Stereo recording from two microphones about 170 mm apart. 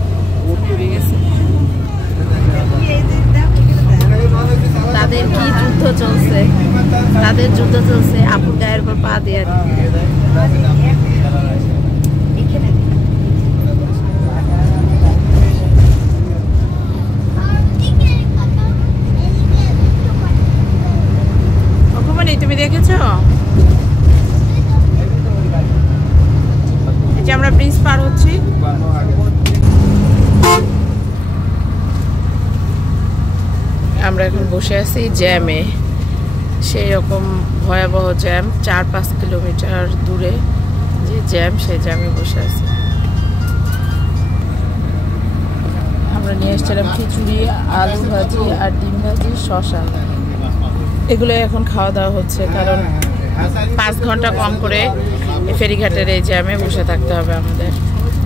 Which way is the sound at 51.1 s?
15° left (ahead or behind).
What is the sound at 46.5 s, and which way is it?
Speech, 20° left (ahead or behind).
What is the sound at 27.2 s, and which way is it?
Music, 5° right (ahead or behind).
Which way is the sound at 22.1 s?
10° left (ahead or behind).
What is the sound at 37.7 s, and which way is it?
Speech, 5° right (ahead or behind).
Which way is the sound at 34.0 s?
Centre (ahead or behind).